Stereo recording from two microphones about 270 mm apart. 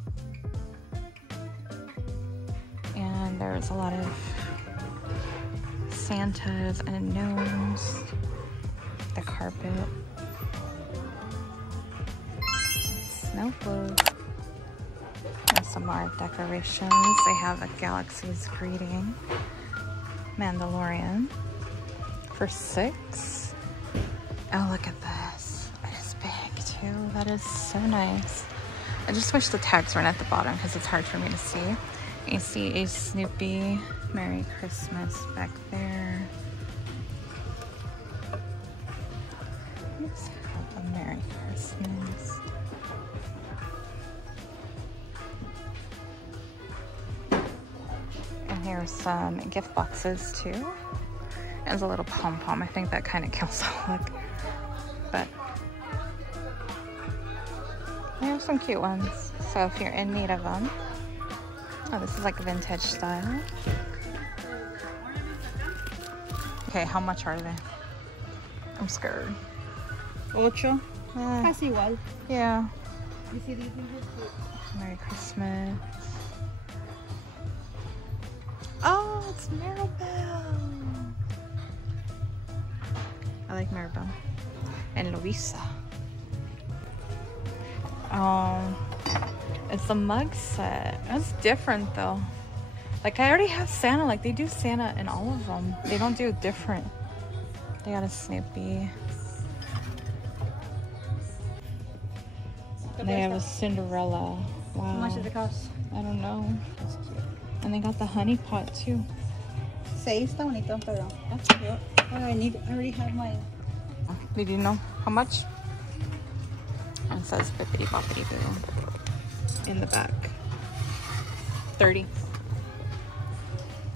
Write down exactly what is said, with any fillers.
And there's a lot of Santas and gnomes. The carpet. Snowflake. And some more decorations. They have a Galaxy's Greeting. Mandalorian for six. Oh, look at this. It is big too. That is so nice. I just wish the tags weren't at the bottom because it's hard for me to see. You see a Snoopy Merry Christmas back there. Let's have a Merry Christmas. And here's some gift boxes too. There's a little pom-pom. I think that kind of kills the look. But they have some cute ones. So if you're in need of them. Oh, this is like vintage style. Okay, how much are they? I'm scared. Ocho? Uh, Casi igual. Yeah. Merry Christmas. Oh, it's Maribel. I like Maribel. And Luisa. Oh. It's a mug set. That's different though. Like I already have Santa. Like they do Santa in all of them. They don't do it different. They got a Snoopy. They have a Cinderella. Wow. How much does it cost? I don't know. That's cute. And they got the honey pot too. Seis está bonito, pero that's cute. I need. I already have mine. Did you know how much? It says bippity boppity boo. In the back. thirty.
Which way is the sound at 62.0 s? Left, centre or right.
Centre.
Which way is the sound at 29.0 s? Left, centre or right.
Centre.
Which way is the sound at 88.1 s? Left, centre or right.
Centre.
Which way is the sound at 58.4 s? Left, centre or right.
Centre.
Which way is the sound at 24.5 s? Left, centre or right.
Centre.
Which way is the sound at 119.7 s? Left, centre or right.
Left.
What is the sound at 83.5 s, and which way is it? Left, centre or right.
Speech, centre.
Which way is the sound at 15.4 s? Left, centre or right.
Centre.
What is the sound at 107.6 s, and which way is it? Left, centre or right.
Speech, centre.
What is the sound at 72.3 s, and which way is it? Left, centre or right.
Speech, centre.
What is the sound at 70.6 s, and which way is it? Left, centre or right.
Speech, right.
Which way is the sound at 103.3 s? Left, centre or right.
Centre.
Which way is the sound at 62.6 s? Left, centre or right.
Centre.